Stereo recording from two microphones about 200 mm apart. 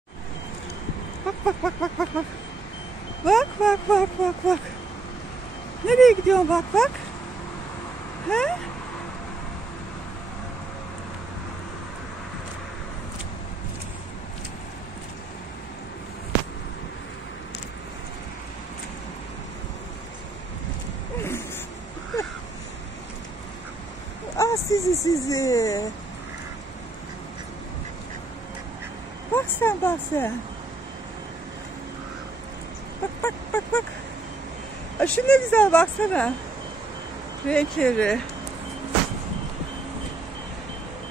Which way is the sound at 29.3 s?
10° left (ahead or behind).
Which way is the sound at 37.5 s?
5° left (ahead or behind).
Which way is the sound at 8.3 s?
5° left (ahead or behind).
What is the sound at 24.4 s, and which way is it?
Speech, 15° left (ahead or behind).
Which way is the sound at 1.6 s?
Centre (ahead or behind).